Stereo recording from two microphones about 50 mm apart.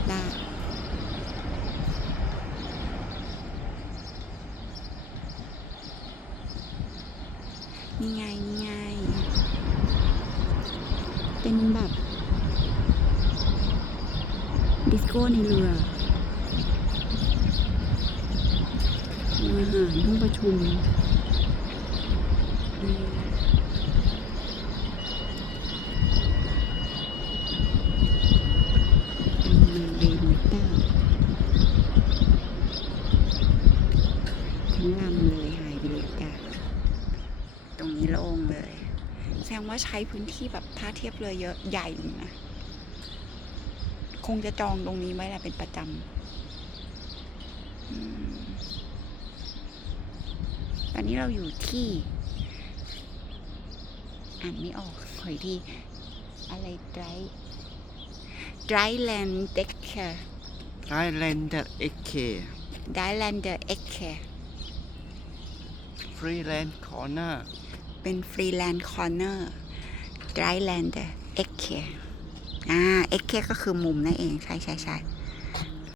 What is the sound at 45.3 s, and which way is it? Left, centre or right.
Speech, centre.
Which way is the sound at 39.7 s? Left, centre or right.
Centre.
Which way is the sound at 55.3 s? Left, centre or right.
Centre.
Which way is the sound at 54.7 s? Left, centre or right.
Centre.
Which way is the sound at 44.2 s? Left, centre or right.
Centre.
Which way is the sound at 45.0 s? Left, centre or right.
Centre.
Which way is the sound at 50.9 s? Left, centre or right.
Right.